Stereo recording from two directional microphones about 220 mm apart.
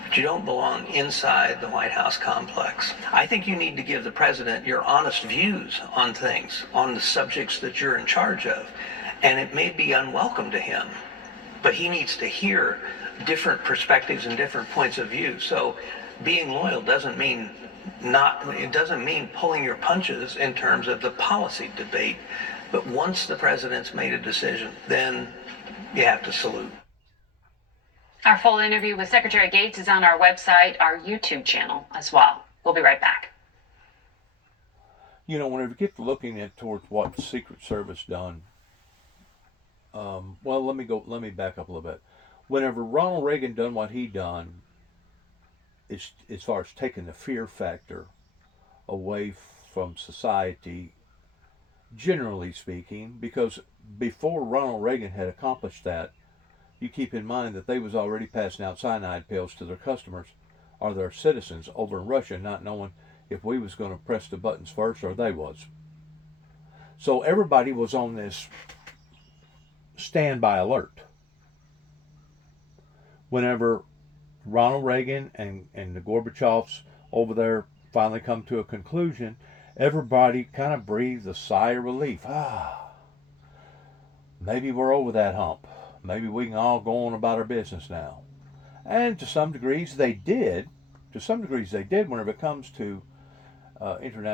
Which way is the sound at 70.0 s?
30° right (ahead or behind).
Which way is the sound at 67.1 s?
35° right (ahead or behind).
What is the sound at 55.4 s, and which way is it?
Speech, 30° right (ahead or behind).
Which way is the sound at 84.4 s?
35° right (ahead or behind).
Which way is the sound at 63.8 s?
30° right (ahead or behind).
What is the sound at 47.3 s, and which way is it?
Speech, 30° right (ahead or behind).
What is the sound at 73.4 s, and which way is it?
Speech, 35° right (ahead or behind).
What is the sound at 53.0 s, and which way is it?
Speech, 40° right (ahead or behind).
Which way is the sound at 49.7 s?
35° right (ahead or behind).